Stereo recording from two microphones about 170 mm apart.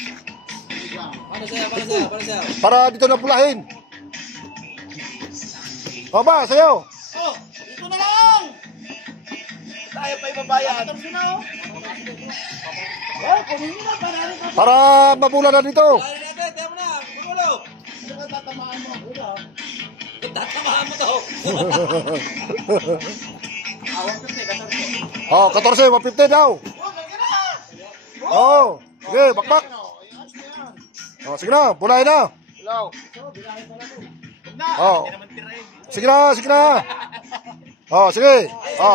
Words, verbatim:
Para sa'yo, para sa'yo, para sa'yo. Para dito na pulahin. O ba, sa'yo? Oh, dito na lang. Tayo pa ibabayad. Tapos na o. Oh, kunin nyo na, para rin. Para mabula na dito. Para rin natin, tayo mo na, magulo. Ano ka tatamaan mo? Ulo. Tatamaan mo to. Ah, one fifty, fourteen. Oh, fourteen, one fifty daw. Oh, sige, bakbak. Oh, sige na, bulahin na. Hello. Oh, sige na, sige na. Oh, sige. Oh.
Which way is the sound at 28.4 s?
65° right (ahead or behind).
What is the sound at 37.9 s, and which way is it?
Speech, 60° right (ahead or behind).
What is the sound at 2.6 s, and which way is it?
A man's voice, 70° right (ahead or behind).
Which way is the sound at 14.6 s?
70° right (ahead or behind).